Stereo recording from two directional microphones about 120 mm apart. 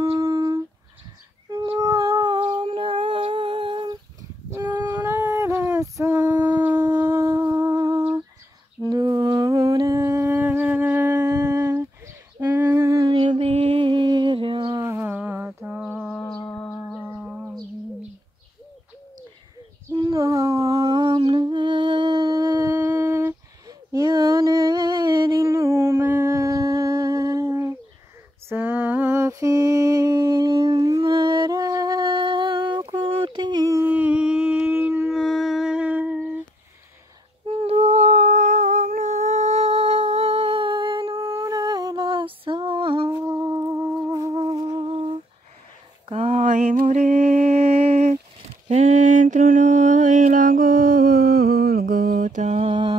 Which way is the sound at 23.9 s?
35° right (ahead or behind).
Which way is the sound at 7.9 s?
45° right (ahead or behind).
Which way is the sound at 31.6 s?
30° right (ahead or behind).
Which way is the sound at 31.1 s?
40° right (ahead or behind).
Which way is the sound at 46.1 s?
70° right (ahead or behind).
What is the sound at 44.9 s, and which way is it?
Humming, 50° right (ahead or behind).